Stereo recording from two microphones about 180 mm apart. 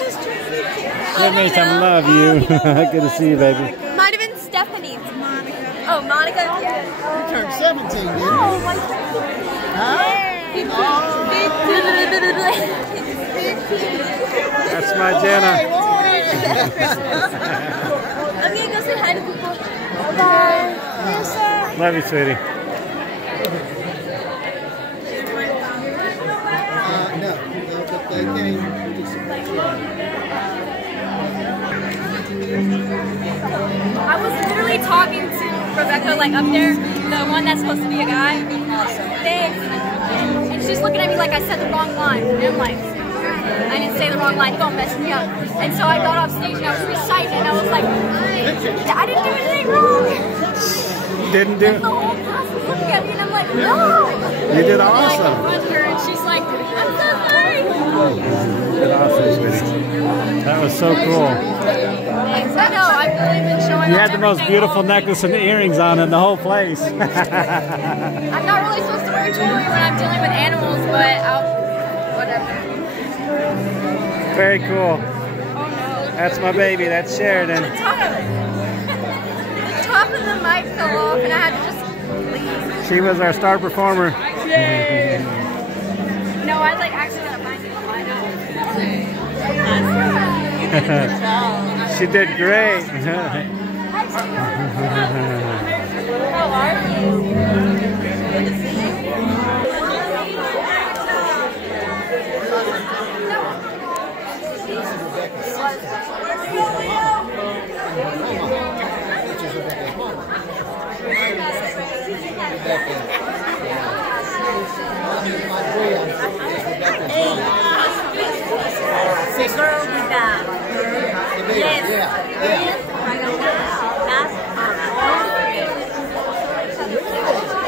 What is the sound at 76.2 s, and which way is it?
Speech, centre (ahead or behind).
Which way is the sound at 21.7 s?
10° right (ahead or behind).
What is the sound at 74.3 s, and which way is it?
Speech, 10° left (ahead or behind).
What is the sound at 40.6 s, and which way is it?
Speech, 5° left (ahead or behind).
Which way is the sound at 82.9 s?
15° left (ahead or behind).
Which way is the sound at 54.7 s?
90° right.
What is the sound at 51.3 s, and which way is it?
Speech, 90° right.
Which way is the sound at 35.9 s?
5° left (ahead or behind).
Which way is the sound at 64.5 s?
40° left (ahead or behind).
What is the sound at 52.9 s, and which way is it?
Speech, 10° right (ahead or behind).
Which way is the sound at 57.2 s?
70° right (ahead or behind).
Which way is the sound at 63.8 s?
25° left (ahead or behind).